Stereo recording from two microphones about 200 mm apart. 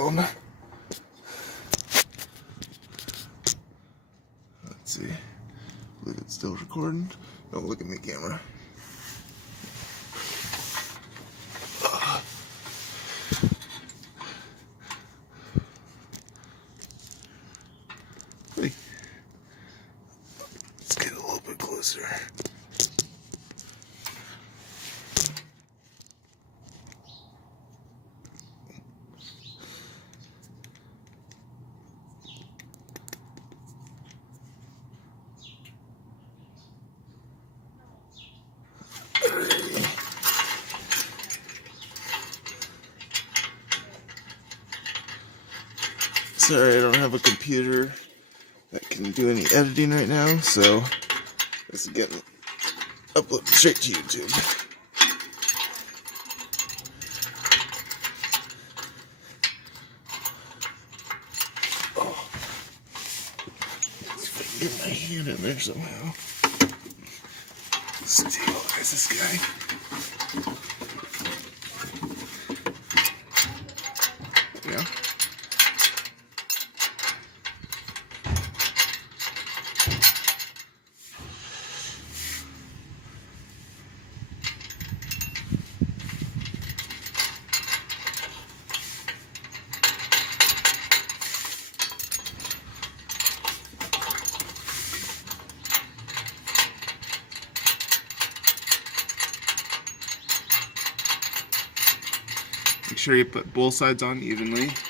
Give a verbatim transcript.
Let's see. I believe it's still recording. Don't look at me, camera. Hey. Let's get a little bit closer. Sorry, I don't have a computer that can do any editing right now, so this is getting uploaded straight to YouTube. Oh, let's see if I can get my hand in there somehow. Stabilize this guy. Yeah. Make sure you put both sides on evenly.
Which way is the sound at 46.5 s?
35° left (ahead or behind).